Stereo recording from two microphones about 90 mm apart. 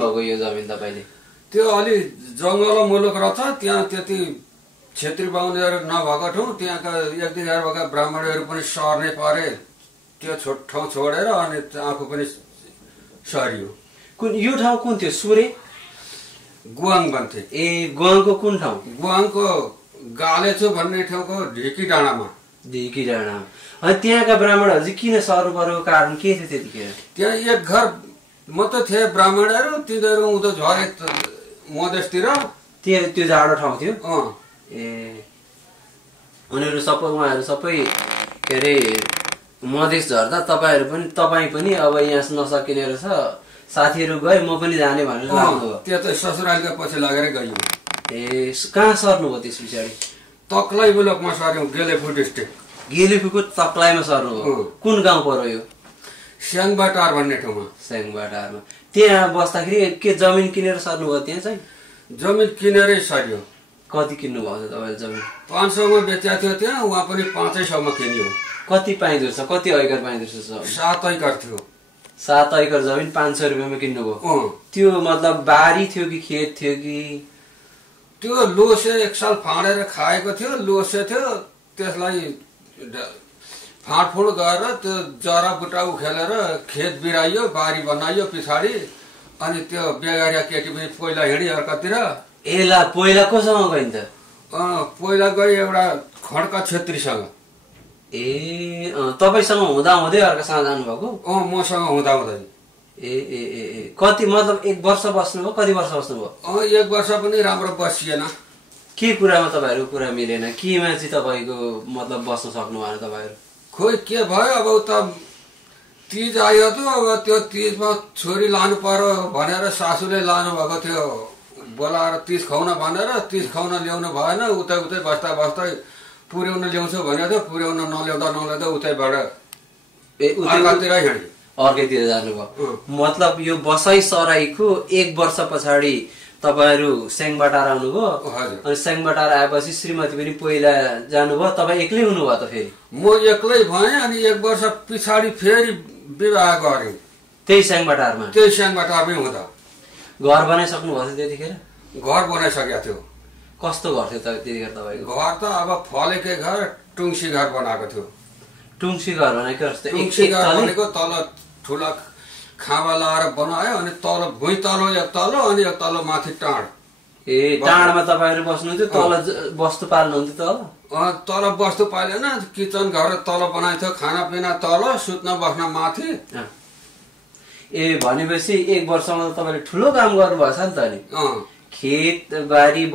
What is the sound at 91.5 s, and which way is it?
Speech, 15° left (ahead or behind).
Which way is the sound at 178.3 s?
15° right (ahead or behind).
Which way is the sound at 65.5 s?
20° left (ahead or behind).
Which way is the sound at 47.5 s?
40° left (ahead or behind).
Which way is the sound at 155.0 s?
15° left (ahead or behind).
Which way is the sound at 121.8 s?
15° left (ahead or behind).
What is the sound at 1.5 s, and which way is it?
A man's voice, 15° left (ahead or behind).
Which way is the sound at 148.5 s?
15° left (ahead or behind).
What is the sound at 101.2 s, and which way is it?
Speech, 15° left (ahead or behind).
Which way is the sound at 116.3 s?
10° left (ahead or behind).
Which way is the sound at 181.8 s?
15° right (ahead or behind).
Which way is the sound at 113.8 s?
10° left (ahead or behind).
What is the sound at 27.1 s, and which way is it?
Speech, 20° left (ahead or behind).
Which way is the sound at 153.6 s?
5° right (ahead or behind).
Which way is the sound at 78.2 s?
15° left (ahead or behind).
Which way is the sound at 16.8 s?
5° left (ahead or behind).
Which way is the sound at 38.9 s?
40° left (ahead or behind).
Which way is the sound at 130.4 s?
15° left (ahead or behind).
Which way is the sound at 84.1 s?
15° left (ahead or behind).